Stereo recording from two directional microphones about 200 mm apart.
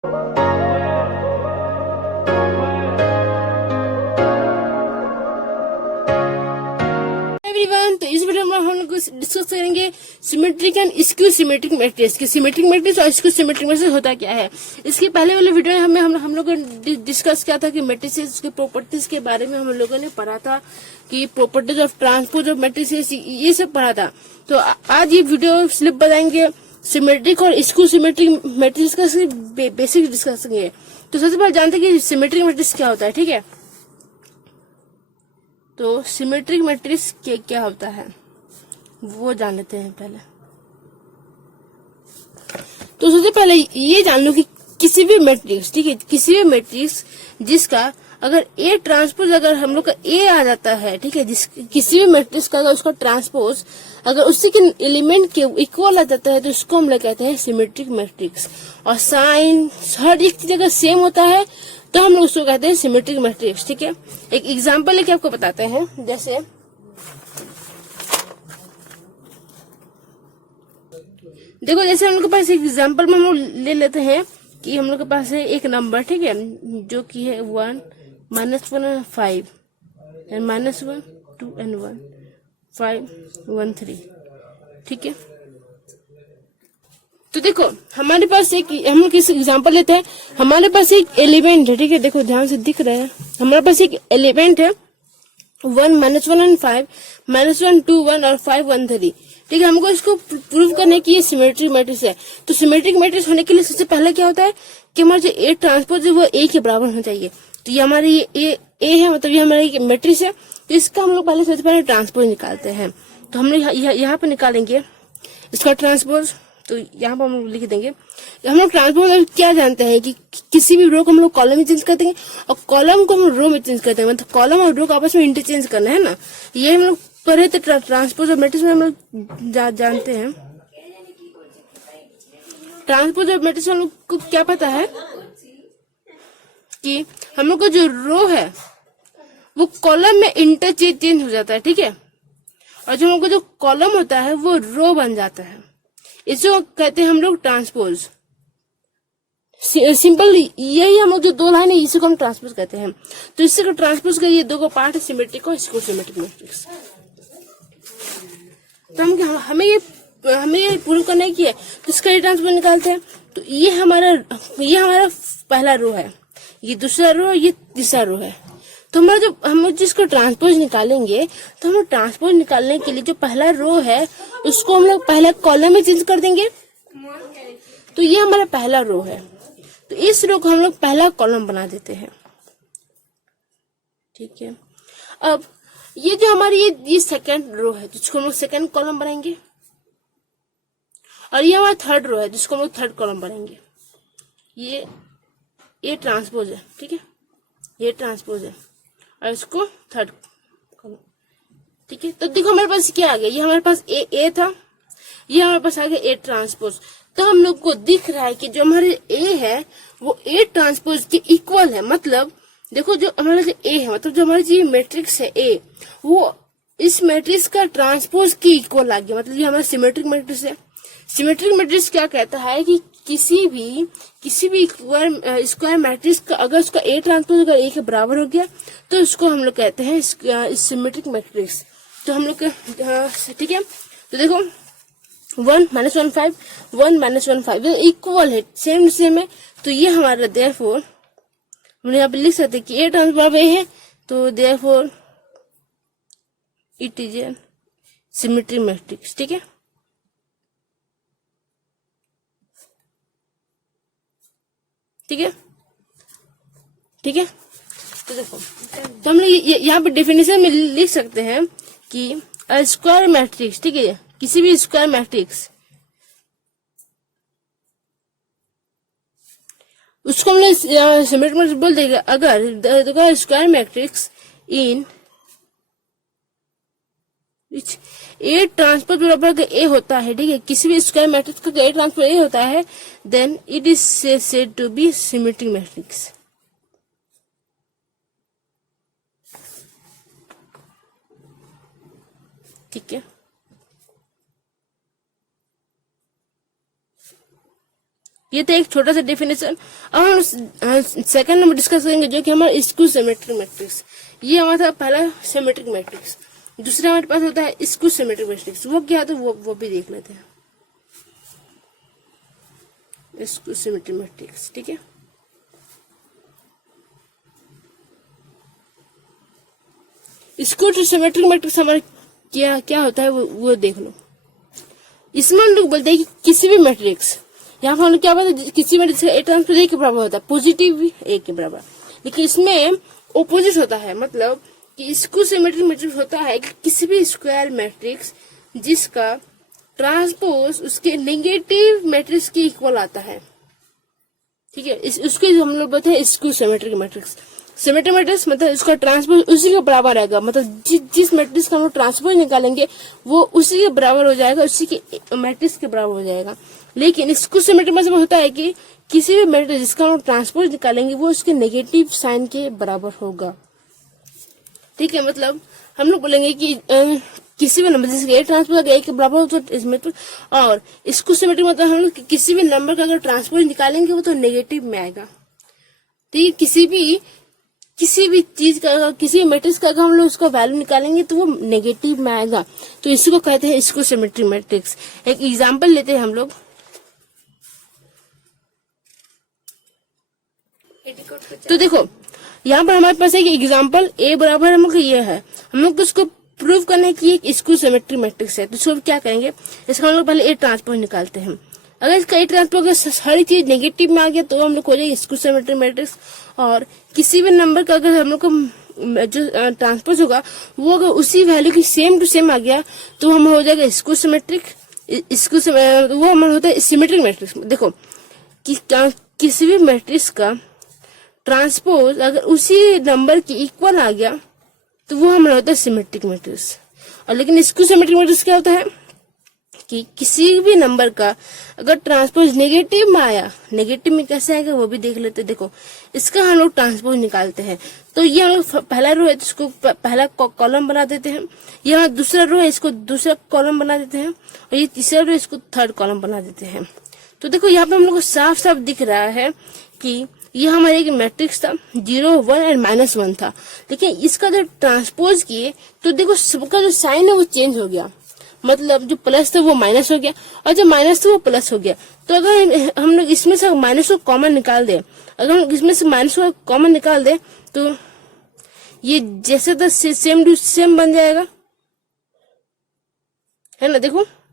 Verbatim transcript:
Everyone, तो इस video में हम लोग डिस्कस करेंगे symmetric and skew symmetric matrix के सिमेट्रिक मैट्रिक्स और स्क्यू सिमेट्रिक मैट्रिक्स होता क्या है। इसके पहले वाले वीडियो में हमें हम, हम लोगों ने डिस्कस किया था कि मैट्रिसेस के प्रॉपर्टीज के बारे में हम लोगों ने पढ़ा था कि properties of transpose of matrices ये सब पढ़ा था। तो आज ये वीडियो स्लिप बताएंगे सिमेट्रिक और स्क्यू सिमेट्रिक मैट्रिक्स का बे, बेसिक डिस्कस करेंगे। तो सबसे पहले जानते हैं कि सिमेट्रिक मैट्रिक्स क्या होता है, ठीक है। तो सिमेट्रिक मैट्रिक्स क्या क्या होता है वो जान लेते हैं पहले। तो सबसे पहले ये जान लो कि किसी भी मैट्रिक्स, ठीक है, किसी भी मैट्रिक्स जिसका अगर ए ट्रांसपोज अगर हम लोग का ए आ जाता है, ठीक है, जिस किसी भी मैट्रिक्स का अगर उसका ट्रांसपोज अगर उसी के एलिमेंट के इक्वल आ जाता है तो उसको हम लोग कहते हैं सिमेट्रिक मैट्रिक्स। और साइन हर एक चीज अगर सेम होता है तो हम लोग उसको कहते हैं सिमेट्रिक मैट्रिक्स, ठीक है। एक एग्जांपल लेके आपको बताते हैं, जैसे देखो, जैसे हम लोग के पास एक एग्जांपल में हम लोग ले लेते हैं कि हम लोग के पास है एक नंबर, ठीक है, जो कि है one minus one and five and minus one two and one five one three, ठीक है। तो देखो हमारे पास एक हम लोग किस एग्जांपल लेते हैं, हमारे पास एक एलिमेंट है, ठीक है, देखो ध्यान से दिख रहा है, हमारे पास एक एलिमेंट है one minus one and five minus one two one और फाइव वन थ्री, ठीक है। हमको इसको प्रूव करने की ये सिमेट्रिक मैट्रिक्स है। तो सिमेट्रिक मैट्रिक्स होने के लिए सबसे पहले क्या होता है कि हमारा जो ए ट्रांसपोज है वो ए के बराबर होना चाहिए। तो ये हमारे ये ए, ए है, मतलब ये हमारा मैट्रिक्स है। तो इसका हम लोग पहले सबसे पहले ट्रांसपोज निकालते हैं। तो हम लोग यहाँ पे निकालेंगे इसका ट्रांसपोज। तो यहाँ पर हम लोग लिख देंगे हम लोग ट्रांसपोज क्या जानते हैं कि किसी भी रो को हम लोग कॉलम में चेंज कर देंगे और कॉलम को हम रो में चेंज कर देंगे, मतलब कॉलम और रो को आपस में इंटरचेंज करना है ना। ये हम लोग पढ़े थे ट्रांसपोज ऑफ मैट्रिक्स में हम लोग जा, जानते हैं। ट्रांसपोज ऑफ मैट्रिक्स में हम लोग को क्या पता है कि हम लोग का जो रो है वो कॉलम में इंटरचेंज हो जाता है, ठीक है, और जो हम लोग का जो कॉलम होता है वो रो बन जाता है। इसको कहते हैं हम लोग ट्रांसपोज। सिंपल यही हम लोग जो दो लाइन है इसी को हम ट्रांसपोज कहते हैं। तो इससे को ट्रांसपोज का ये दो को पार्ट है, सिमेट्रिक और स्क्यू सिमेट्रिक मैट्रिक्स। तो हम हमें ये हमें ये प्रूव करना है कि है तो इसका ट्रांसपोज निकालते हैं। तो ये हमारा ये हमारा पहला रो है, ये दूसरा रो, ये तीसरा रो है। तो हमारा जो हम जिसको ट्रांसपोज निकालेंगे तो हम ट्रांसपोज निकालने के लिए जो पहला रो है उसको हम लोग पहला कॉलम में चेंज कर देंगे। तो ये हमारा पहला रो है, तो इस रो को हम लोग पहला कॉलम बना देते हैं, ठीक है। अब ये जो हमारी ये ये सेकंड रो है जिसको हम लोग सेकंड कॉलम बनाएंगे, और ये हमारा थर्ड रो है जिसको हम लोग थर्ड कॉलम बनाएंगे। ये ये ट्रांसपोज है, ठीक है, ये ट्रांसपोज है और इसको थर्ड कॉलम, ठीक है। तो देखो हमारे पास क्या आ गया, ये हमारे पास ए ए था, ये हमारे पास आ गया ए ट्रांसपोज। तो हम लोग को दिख रहा है कि जो हमारे ए है वो ए ट्रांसपोज के इक्वल है। मतलब देखो जो हमारा जो ए है, मतलब जो हमारी जो मैट्रिक्स है ए, वो इस मैट्रिक्स का ट्रांसपोज के इक्वल आ गया। मतलब ये हमारा सिमेट्रिक मैट्रिक्स है। सिमेट्रिक मैट्रिक्स क्या कहता है कि किसी भी किसी भी स्क्वायर स्क्वायर मैट्रिक्स का अगर उसका ए ट्रांसपोज अगर ए के बराबर हो गया तो उसको हम लोग कहते हैं सिमेट्रिक मैट्रिक्स। तो हम लोग ठीक है, तो देखो one minus one five one minus one five equal है, सेम सेम है। तो ये हमारा देयरफॉर हम यहाँ पे लिख सकते हैं कि ए ट्रांसपोज ए है, तो therefore it is a symmetric matrix, ठीक है। ठीक है ठीक है। तो देखो तो हम लोग यहाँ पे डेफिनेशन में लिख सकते हैं कि अ स्क्वायर मैट्रिक्स, ठीक है, किसी भी स्क्वायर मैट्रिक्स उसको हम लोग सिमेट्रिक मैट्रिक्स बोल देंगे अगर square matrix in A transpose बराबर का ए होता है, ठीक है, किसी भी स्क्वायर मैट्रिक्स का ए ट्रांसपोज ए होता है, then it is said to be symmetric matrix. ठीक है, ये तो एक छोटा सा डेफिनेशन। अब हम सेकंड नंबर डिस्कस करेंगे जो कि हमारा स्क्यू सिमेट्रिक मैट्रिक्स। ये हमारा था पहला सिमेट्रिक मैट्रिक्स। दूसरा हमारे पास होता है स्क्यू सिमेट्रिक मैट्रिक्स। वो क्या है तो वो वो भी देख लेते हैं, स्क्यू सिमेट्रिक मैट्रिक्स। ठीक है, स्क्यू सिमेट्रिक मैट्रिक्स हमारे क्या क्या होता है वो वो देख लो। इसमें हम लोग बोलते हैं कि किसी भी मैट्रिक्स, यहाँ पर हम लोग क्या बोलते हैं, किसी मैट्रिक्स का ए ट्रांसपोज ए के बराबर होता है, पॉजिटिव ए के बराबर, लेकिन इसमें ऑपोजिट होता है। मतलब कि स्क्यू सिमेट्रिक मैट्रिक्स होता है कि किसी भी स्क्वायर मैट्रिक्स जिसका ट्रांसपोज उसके नेगेटिव मैट्रिक्स के इक्वल आता है। ठीक है, इस उसको हम लोग बोलते हैं skew symmetric matrix. Symmetric matrix मतलब उसका ट्रांसपोज उसी के बराबर रहेगा, मतलब जि, जिस मैट्रिक्स का हम लोग ट्रांसपोज निकालेंगे वो उसी के बराबर हो जाएगा, उसी के मैट्रिक्स के बराबर हो जाएगा। लेकिन स्क्यू सिमेट्रिक मैट्रिक्स होता है कि किसी भी मैट्रिक्स जिसका हम लोग ट्रांसपोज निकालेंगे वो उसके नेगेटिव साइन के बराबर होगा। ठीक है, मतलब हम लोग बोलेंगे कि आ, किसी भी नंबर जिसका ए ट्रांसपोज ए के बराबर हो तो इसमें तो, और स्क्यू सिमेट्रिक मतलब हम लोग किसी भी नंबर का अगर ट्रांसपोज निकालेंगे वो तो नेगेटिव में आएगा। ठीक है, किसी भी किसी भी चीज का, किसी भी मैट्रिक्स का अगर हम लोग उसका वैल्यू निकालेंगे तो वो नेगेटिव में आएगा, तो इसको कहते हैं स्क्यू सिमेट्रिक मैट्रिक्स। एक एग्जांपल लेते हैं हम लोग, तो देखो यहाँ पर हमारे पास एक एग्जांपल ए बराबर हम लोग ये है, हम लोग उसको प्रूव करने की एक स्क्यू सिमेट्रिक मैट्रिक्स है। तो इसको क्या करेंगे, इसका हम लोग पहले ए ट्रांसपोज निकालते हैं। अगर इसका ए ट्रांसपोज अगर सारी चीज नेगेटिव में आ गया तो हम लोग हो जाएगी स्क्यू सिमेट्रिक मैट्रिक्स। और किसी भी नंबर का अगर हम लोग को जो ट्रांसपोज होगा वो अगर उसी वैल्यू की सेम टू सेम आ गया तो हम हो जाएगा स्क्यू सिमेट्रिक। स्क्यू वो हमारा होता है सिमेट्रिक मैट्रिक्स। देखो कि, किसी भी मैट्रिक्स का ट्रांसपोज अगर उसी नंबर की इक्वल आ गया तो वो हमारा होता है सिमेट्रिक मैट्रिक्स। और लेकिन स्क्यू सिमेट्रिक मैट्रिक्स क्या होता है कि किसी भी नंबर का अगर ट्रांसपोज नेगेटिव में आया, नेगेटिव में कैसे आएगा वो भी देख लेते हैं। देखो इसका हम लोग ट्रांसपोज निकालते हैं, तो ये हम लोग पहला रो है तो इसको पहला कॉलम बना देते हैं, यहाँ दूसरा रो है इसको दूसरा कॉलम बना देते हैं, और ये तीसरा रो इसको थर्ड कॉलम बना देते हैं। तो देखो यहाँ पे हम लोग को साफ साफ दिख रहा है कि ये हमारे एक मैट्रिक्स था, zero one and minus one था, लेकिन इसका जब ट्रांसपोज किए तो देखो सबका जो साइन है वो चेंज हो गया, मतलब जो प्लस था वो माइनस हो गया और जो माइनस था वो प्लस हो गया। तो अगर हम लोग इसमें से माइनस को कॉमन निकाल दे, अगर हम इसमें से माइनस को कॉमन निकाल दे तो ये जैसे था सेम टू सेम बन जाएगा, है ना। देखो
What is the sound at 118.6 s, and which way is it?
A woman's voice, 35° right (ahead or behind).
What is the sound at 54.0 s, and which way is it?
A woman's voice, 20° right (ahead or behind).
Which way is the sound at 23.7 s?
40° right (ahead or behind).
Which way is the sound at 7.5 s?
35° right (ahead or behind).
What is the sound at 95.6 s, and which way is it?
Speech, 35° right (ahead or behind).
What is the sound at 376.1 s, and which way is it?
A woman's voice, 40° right (ahead or behind).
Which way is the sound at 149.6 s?
25° right (ahead or behind).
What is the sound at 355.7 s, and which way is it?
Speech, 35° right (ahead or behind).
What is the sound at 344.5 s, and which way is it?
A woman's voice, 40° right (ahead or behind).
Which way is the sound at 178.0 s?
30° right (ahead or behind).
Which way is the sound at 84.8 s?
50° right (ahead or behind).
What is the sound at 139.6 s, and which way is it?
A woman's voice, 50° right (ahead or behind).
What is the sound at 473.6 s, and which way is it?
Speech, 40° right (ahead or behind).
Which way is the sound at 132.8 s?
35° right (ahead or behind).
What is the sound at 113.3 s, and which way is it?
A woman's voice, 50° right (ahead or behind).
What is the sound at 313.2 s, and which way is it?
A woman's voice, 45° right (ahead or behind).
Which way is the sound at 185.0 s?
30° right (ahead or behind).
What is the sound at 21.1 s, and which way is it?
Speech, 40° right (ahead or behind).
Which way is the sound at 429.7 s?
40° right (ahead or behind).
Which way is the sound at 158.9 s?
55° right (ahead or behind).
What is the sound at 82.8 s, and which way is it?
A woman's voice, 55° right (ahead or behind).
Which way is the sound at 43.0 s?
25° right (ahead or behind).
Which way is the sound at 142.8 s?
45° right (ahead or behind).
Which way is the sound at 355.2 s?
45° right (ahead or behind).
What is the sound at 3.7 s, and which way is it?
Music, centre (ahead or behind).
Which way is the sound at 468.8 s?
40° right (ahead or behind).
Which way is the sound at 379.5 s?
20° right (ahead or behind).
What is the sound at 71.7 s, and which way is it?
A woman's voice, 45° right (ahead or behind).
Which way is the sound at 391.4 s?
45° right (ahead or behind).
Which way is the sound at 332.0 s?
25° right (ahead or behind).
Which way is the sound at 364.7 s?
40° right (ahead or behind).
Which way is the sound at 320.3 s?
30° right (ahead or behind).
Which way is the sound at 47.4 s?
45° right (ahead or behind).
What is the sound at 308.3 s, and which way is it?
A woman's voice, 40° right (ahead or behind).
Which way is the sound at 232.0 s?
40° right (ahead or behind).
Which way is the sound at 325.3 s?
45° right (ahead or behind).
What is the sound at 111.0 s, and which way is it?
Speech, 25° right (ahead or behind).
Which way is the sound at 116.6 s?
45° right (ahead or behind).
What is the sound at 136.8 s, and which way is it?
A woman's voice, 45° right (ahead or behind).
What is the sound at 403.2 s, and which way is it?
Speech, 35° right (ahead or behind).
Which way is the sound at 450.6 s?
45° right (ahead or behind).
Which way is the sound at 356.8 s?
40° right (ahead or behind).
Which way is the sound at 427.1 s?
45° right (ahead or behind).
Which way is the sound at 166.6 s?
40° right (ahead or behind).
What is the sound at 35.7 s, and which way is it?
Speech, 50° right (ahead or behind).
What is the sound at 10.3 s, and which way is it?
Speech, 35° right (ahead or behind).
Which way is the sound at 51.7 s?
25° right (ahead or behind).